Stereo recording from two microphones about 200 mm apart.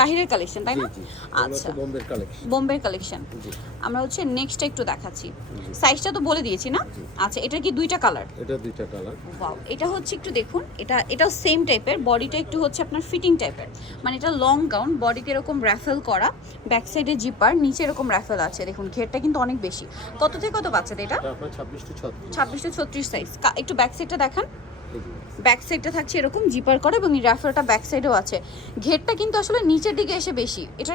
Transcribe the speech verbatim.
তাহিরের collection তাই না? আচ্ছা বোম্বের কালেকশন, বোম্বের কালেকশন। আমরা হচ্ছে নেক্সট একটু দেখাচ্ছি, সাইজটা তো বলে দিয়েছি না? আচ্ছা এটা কি দুইটা কালার? এটা দুইটা কালার। ওয়াও, এটা হচ্ছে একটু দেখুন, এটা এটাও সেম টাইপের, বডিটা একটু হচ্ছে আপনার ফিটিং টাইপের, মানে এটা লং গাউন, বডিতে এরকম র্যাফেল করা, ব্যাক সাইডে জিপার, নিচে এরকম র্যাফেল আছে। দেখুন ঘেরটা কিন্তু অনেক বেশি। কত থেকে কত বাচ্চাদের এটা? ছাব্বিশ টু ছত্রিশ সাইজ। একটু ব্যাক সাইডটা দেখান। ব্যাক সাইডটা থাকছে এরকম জিপার করে এবং র্যাফেলটা ব্যাক সাইডেও আছে। ঘেরটা কিন্তু আসলে নিচের দিকে এসে বেশি, এটা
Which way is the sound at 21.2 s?
Centre (ahead or behind).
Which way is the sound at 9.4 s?
25° left (ahead or behind).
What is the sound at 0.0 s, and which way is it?
A woman's voice, 30° left (ahead or behind).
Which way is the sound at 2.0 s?
Centre (ahead or behind).